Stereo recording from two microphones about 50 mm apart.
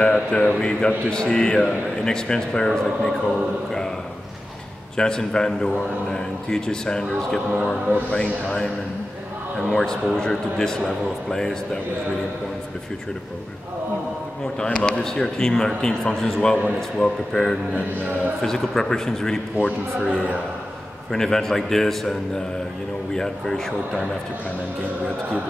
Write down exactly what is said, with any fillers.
That uh, we got to see uh, inexperienced players like Nick Hogue, uh, Jansen Van Doorn, and T J Sanders get more more playing time and, and more exposure to this level of plays. That was really important for the future of the program. Yeah. More time, obviously. Our team our team functions well when it's well prepared, and, and uh, physical preparation is really important for a uh, for an event like this. And uh, you know, we had very short time after Pan Am game. We had to give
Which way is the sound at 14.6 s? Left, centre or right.
Centre.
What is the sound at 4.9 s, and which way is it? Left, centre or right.
A man's voice, centre.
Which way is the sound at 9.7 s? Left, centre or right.
Centre.